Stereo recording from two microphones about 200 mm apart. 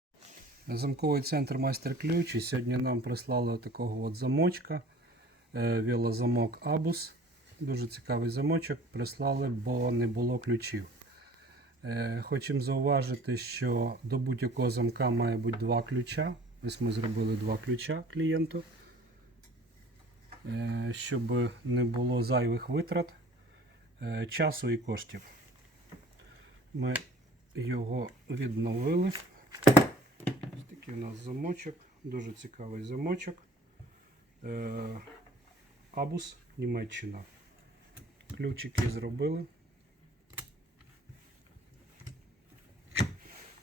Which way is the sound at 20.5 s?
55° right (ahead or behind).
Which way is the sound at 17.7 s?
75° right (ahead or behind).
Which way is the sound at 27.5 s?
60° right (ahead or behind).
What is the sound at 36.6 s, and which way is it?
Speech, 55° right (ahead or behind).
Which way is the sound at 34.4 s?
50° right (ahead or behind).